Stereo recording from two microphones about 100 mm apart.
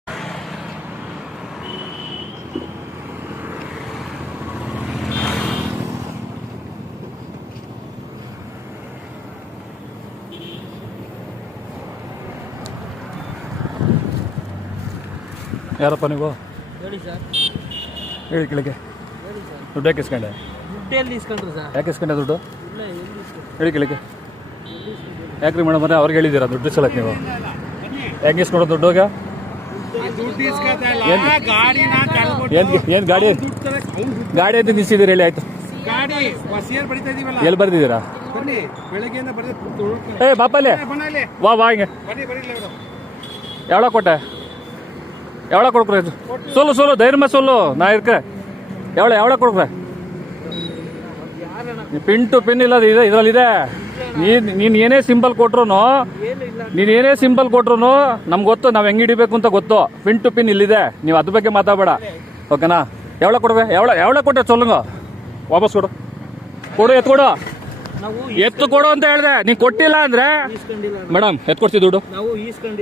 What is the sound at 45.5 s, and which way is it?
Speech, 10° right (ahead or behind).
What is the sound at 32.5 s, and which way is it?
Speech, 30° right (ahead or behind).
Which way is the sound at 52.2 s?
25° right (ahead or behind).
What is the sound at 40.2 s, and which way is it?
Speech, 30° right (ahead or behind).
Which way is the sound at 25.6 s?
25° right (ahead or behind).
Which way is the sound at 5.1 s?
10° left (ahead or behind).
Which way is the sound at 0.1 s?
5° left (ahead or behind).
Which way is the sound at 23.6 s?
Centre (ahead or behind).